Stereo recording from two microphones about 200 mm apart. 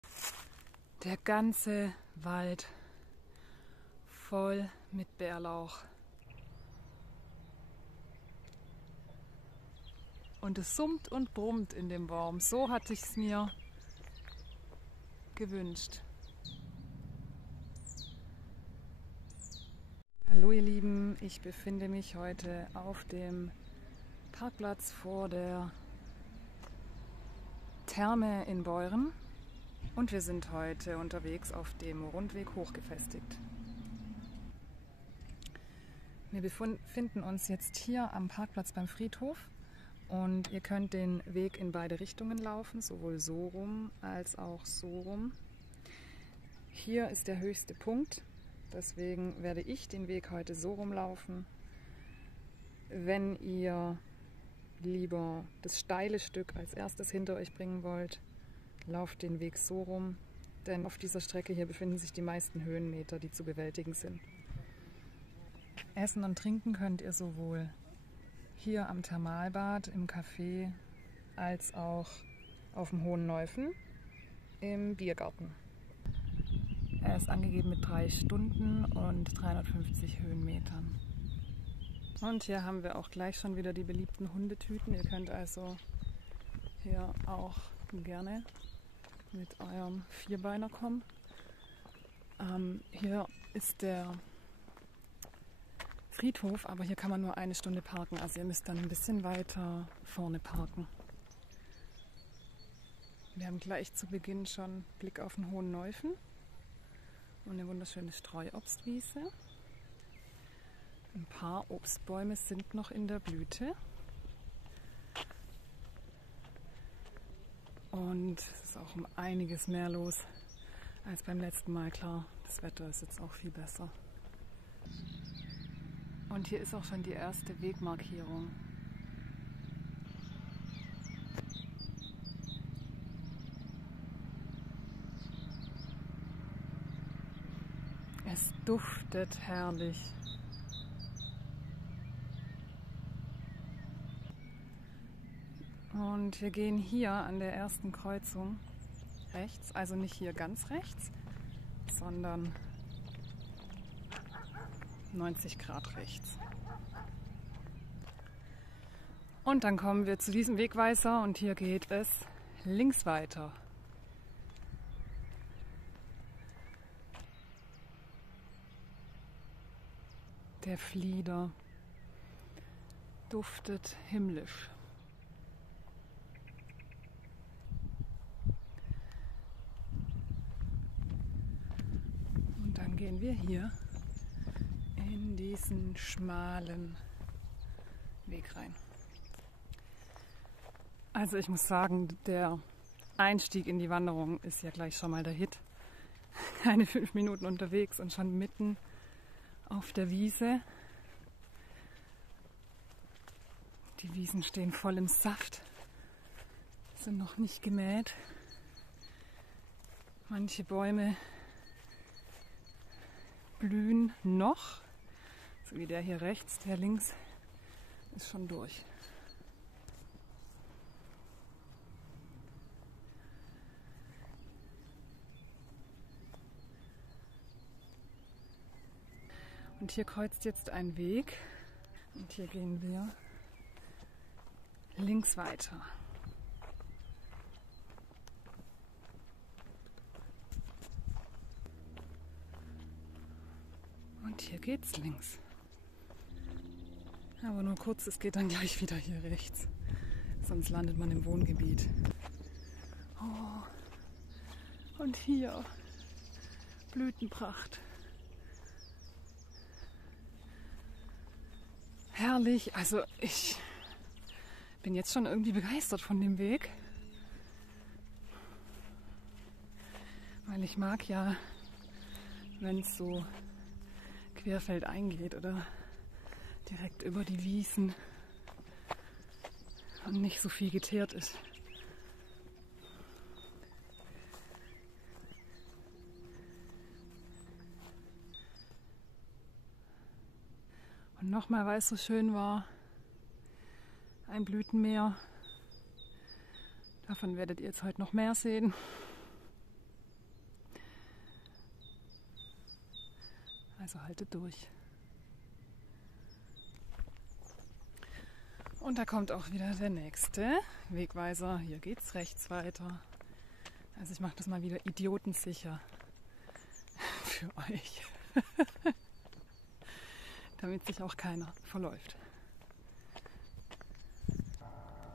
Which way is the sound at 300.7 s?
5° left (ahead or behind).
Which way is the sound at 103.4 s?
Centre (ahead or behind).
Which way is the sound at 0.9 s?
Centre (ahead or behind).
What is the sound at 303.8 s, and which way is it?
Speech, centre (ahead or behind).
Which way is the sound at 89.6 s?
5° right (ahead or behind).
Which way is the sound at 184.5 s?
Centre (ahead or behind).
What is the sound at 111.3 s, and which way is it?
Speech, 5° right (ahead or behind).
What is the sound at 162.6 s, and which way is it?
Speech, centre (ahead or behind).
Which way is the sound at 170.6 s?
Centre (ahead or behind).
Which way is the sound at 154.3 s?
15° left (ahead or behind).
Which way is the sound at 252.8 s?
15° left (ahead or behind).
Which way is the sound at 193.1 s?
10° right (ahead or behind).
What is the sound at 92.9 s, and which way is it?
Speech, 5° right (ahead or behind).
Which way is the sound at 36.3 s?
Centre (ahead or behind).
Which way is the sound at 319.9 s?
Centre (ahead or behind).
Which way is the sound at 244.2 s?
Centre (ahead or behind).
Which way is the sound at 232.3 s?
5° right (ahead or behind).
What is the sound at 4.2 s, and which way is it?
Speech, centre (ahead or behind).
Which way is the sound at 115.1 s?
Centre (ahead or behind).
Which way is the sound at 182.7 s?
5° right (ahead or behind).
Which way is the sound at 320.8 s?
5° left (ahead or behind).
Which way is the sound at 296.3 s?
5° left (ahead or behind).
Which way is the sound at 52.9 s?
5° right (ahead or behind).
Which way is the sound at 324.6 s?
10° left (ahead or behind).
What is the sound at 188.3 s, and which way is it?
Speech, 5° right (ahead or behind).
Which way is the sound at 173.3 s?
Centre (ahead or behind).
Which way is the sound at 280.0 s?
5° right (ahead or behind).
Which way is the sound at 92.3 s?
10° right (ahead or behind).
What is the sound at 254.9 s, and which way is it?
Speech, 10° left (ahead or behind).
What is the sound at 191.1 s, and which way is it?
Speech, 10° right (ahead or behind).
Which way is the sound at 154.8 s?
Centre (ahead or behind).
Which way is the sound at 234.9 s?
5° right (ahead or behind).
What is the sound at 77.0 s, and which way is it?
Speech, 10° right (ahead or behind).